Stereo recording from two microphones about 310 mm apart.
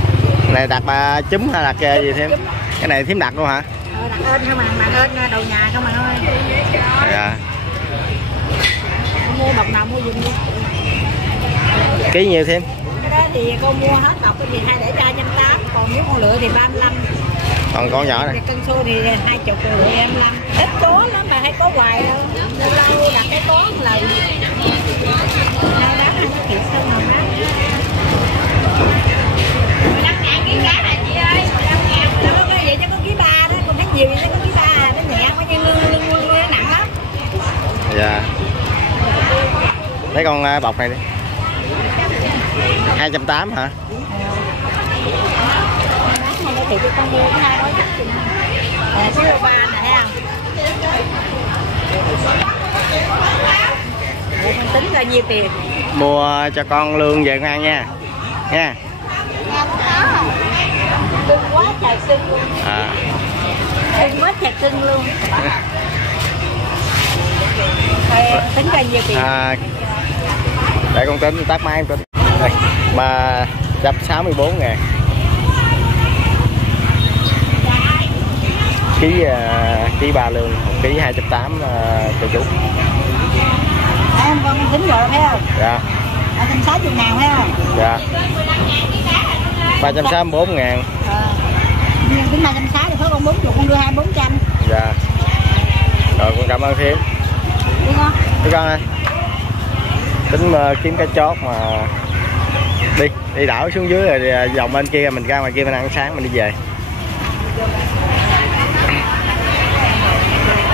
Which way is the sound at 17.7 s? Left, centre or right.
Centre.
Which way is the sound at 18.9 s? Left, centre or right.
Right.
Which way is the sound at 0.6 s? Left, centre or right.
Centre.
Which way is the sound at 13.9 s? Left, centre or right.
Right.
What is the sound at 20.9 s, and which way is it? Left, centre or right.
A woman's voice, right.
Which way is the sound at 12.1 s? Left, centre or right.
Centre.